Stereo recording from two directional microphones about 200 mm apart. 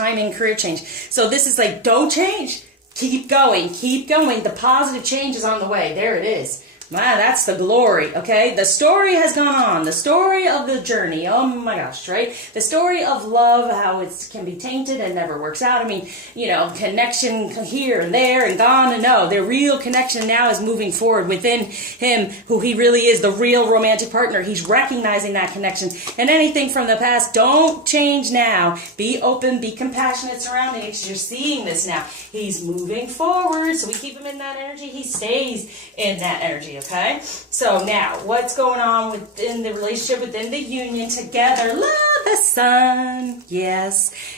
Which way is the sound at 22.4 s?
45° right (ahead or behind).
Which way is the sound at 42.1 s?
45° right (ahead or behind).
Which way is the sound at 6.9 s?
45° right (ahead or behind).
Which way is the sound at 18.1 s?
45° right (ahead or behind).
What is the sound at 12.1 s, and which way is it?
Speech, 50° right (ahead or behind).